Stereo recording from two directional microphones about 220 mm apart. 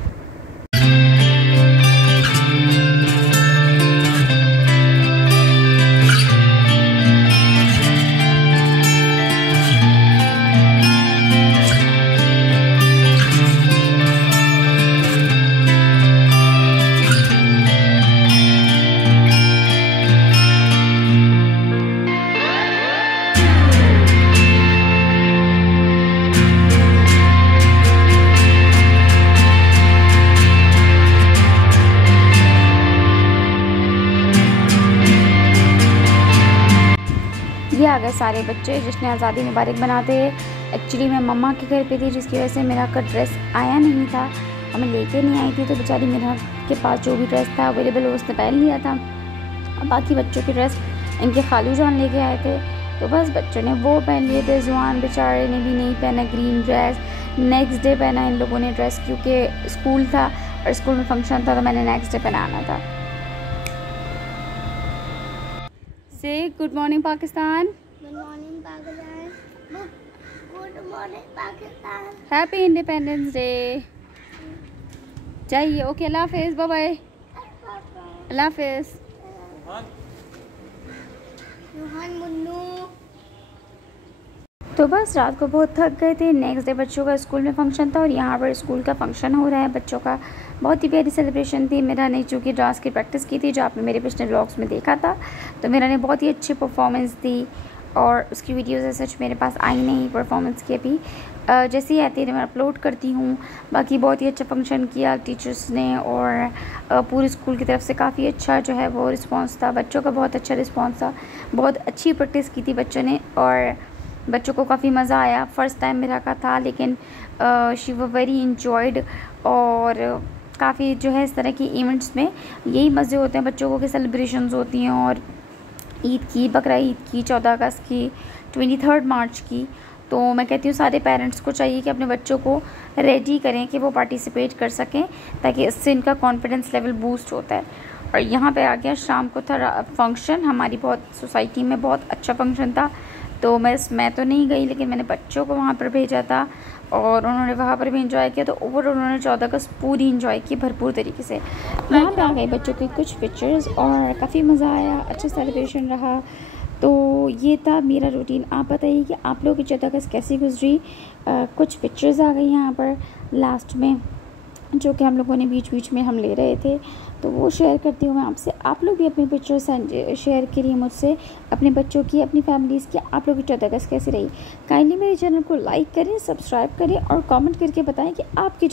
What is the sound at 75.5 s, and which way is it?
A child's voice, 10° right (ahead or behind).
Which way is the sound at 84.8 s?
15° left (ahead or behind).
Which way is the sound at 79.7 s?
20° left (ahead or behind).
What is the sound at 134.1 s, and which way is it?
A woman's voice, 5° left (ahead or behind).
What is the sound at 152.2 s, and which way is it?
A woman's voice, 30° left (ahead or behind).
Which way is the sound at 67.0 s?
10° right (ahead or behind).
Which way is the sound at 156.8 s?
30° left (ahead or behind).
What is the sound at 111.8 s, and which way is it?
A woman's voice, 10° left (ahead or behind).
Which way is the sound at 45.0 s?
10° left (ahead or behind).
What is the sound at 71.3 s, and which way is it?
A child's voice, centre (ahead or behind).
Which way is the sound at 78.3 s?
10° right (ahead or behind).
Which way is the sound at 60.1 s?
10° left (ahead or behind).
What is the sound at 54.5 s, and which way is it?
Speech, centre (ahead or behind).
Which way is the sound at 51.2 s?
20° left (ahead or behind).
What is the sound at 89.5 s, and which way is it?
Speech, 5° left (ahead or behind).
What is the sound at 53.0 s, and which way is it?
Speech, 20° left (ahead or behind).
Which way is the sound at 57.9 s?
15° left (ahead or behind).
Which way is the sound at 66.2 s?
10° right (ahead or behind).